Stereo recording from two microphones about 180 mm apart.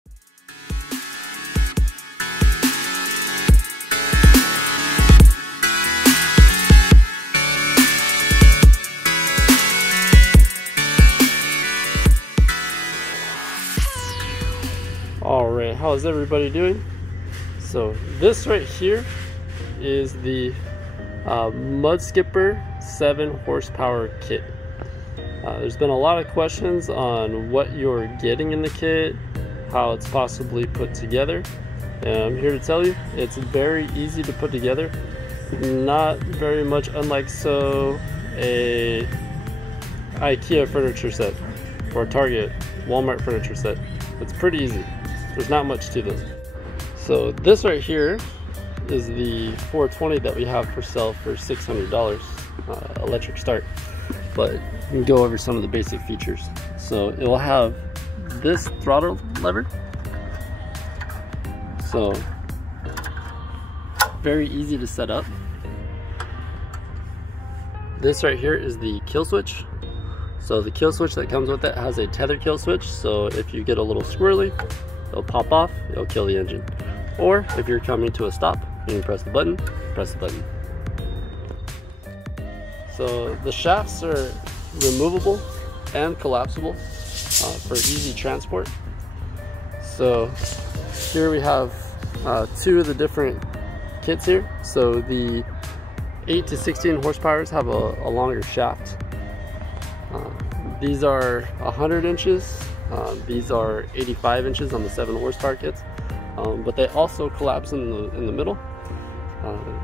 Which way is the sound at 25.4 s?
10° left (ahead or behind).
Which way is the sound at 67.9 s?
20° left (ahead or behind).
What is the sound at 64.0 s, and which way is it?
Speech, 10° left (ahead or behind).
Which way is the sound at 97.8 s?
15° left (ahead or behind).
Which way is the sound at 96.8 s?
Centre (ahead or behind).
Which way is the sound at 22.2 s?
5° left (ahead or behind).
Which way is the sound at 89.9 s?
5° left (ahead or behind).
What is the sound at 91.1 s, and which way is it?
Speech, 20° left (ahead or behind).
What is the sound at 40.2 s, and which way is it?
Speech, 5° left (ahead or behind).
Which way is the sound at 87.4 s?
10° right (ahead or behind).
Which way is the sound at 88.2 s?
5° left (ahead or behind).